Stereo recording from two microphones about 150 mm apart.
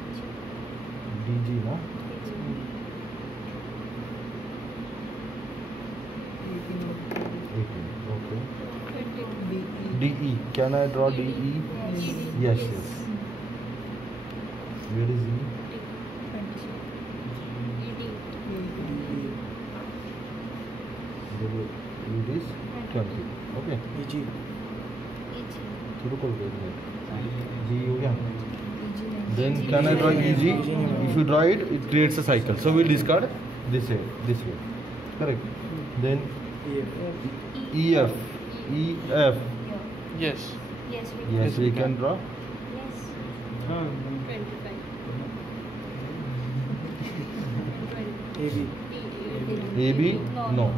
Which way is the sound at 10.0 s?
40° right (ahead or behind).